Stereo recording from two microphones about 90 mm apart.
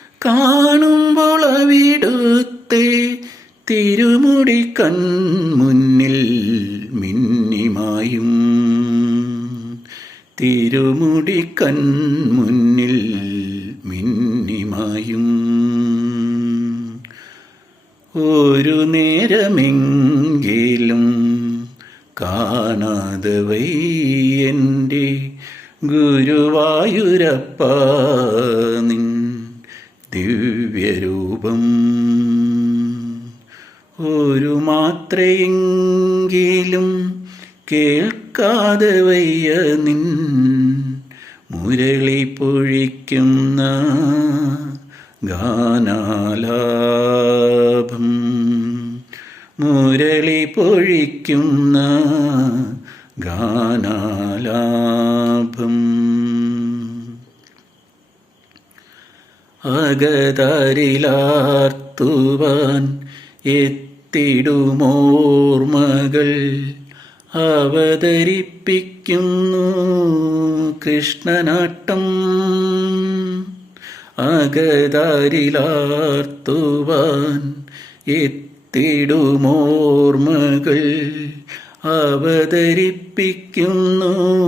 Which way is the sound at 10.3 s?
40° right (ahead or behind).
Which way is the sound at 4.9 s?
50° right (ahead or behind).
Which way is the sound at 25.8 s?
25° right (ahead or behind).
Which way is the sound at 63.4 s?
50° right (ahead or behind).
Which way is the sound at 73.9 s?
35° right (ahead or behind).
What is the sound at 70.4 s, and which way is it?
Mantra, 50° right (ahead or behind).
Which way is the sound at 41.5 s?
35° right (ahead or behind).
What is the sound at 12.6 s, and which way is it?
Mantra, 45° right (ahead or behind).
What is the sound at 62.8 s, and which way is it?
Mantra, 55° right (ahead or behind).